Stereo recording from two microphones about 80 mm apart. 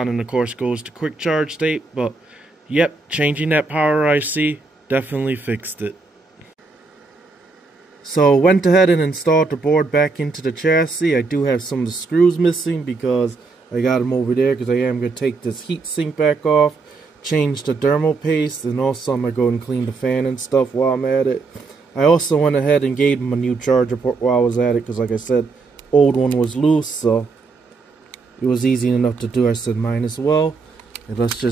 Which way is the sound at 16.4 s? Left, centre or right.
Centre.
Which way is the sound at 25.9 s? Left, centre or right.
Centre.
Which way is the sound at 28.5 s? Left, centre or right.
Centre.